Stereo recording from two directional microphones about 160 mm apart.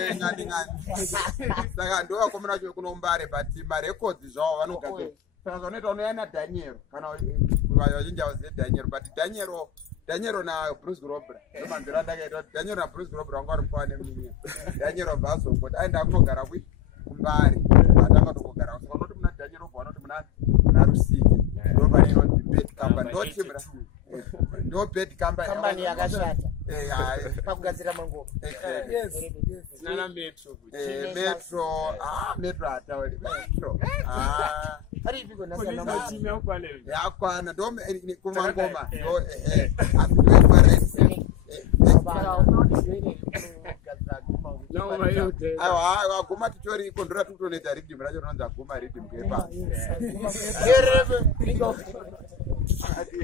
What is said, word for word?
nani nani saka ndo vakomana vacho kunombare but marekodzi zvavo vanogadzira saka zvanoita unoyana Daniel kana vazhinji havazive Daniel but Daniel Daniel na Bruce Grobler ndomanzira ndakaita Daniel na Bruce Grobler vanga vari mukwana nemunyika Daniel wabva azongoti aenda kunogara kumbari atanga tokugara saka unoti muna Daniel obva vanoti muna muna Rusiki ndo pane inonzi bed company ndoti ndo bed company company yakashata eh pakugadzira mango yes nana metro eh metro ah metro atauri metro ah ari biko nasana matimu yakwana yakwana ndo kumangoma ndo eh after parents aiwa aguma titori iko ndora tutonoita redeem racho rinonzi aguma redeem kepa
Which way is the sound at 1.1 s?
20° right (ahead or behind).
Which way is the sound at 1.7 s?
Centre (ahead or behind).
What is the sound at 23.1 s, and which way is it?
Speech, 5° right (ahead or behind).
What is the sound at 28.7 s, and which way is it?
Speech, 15° left (ahead or behind).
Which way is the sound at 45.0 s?
10° right (ahead or behind).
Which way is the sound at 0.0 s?
5° right (ahead or behind).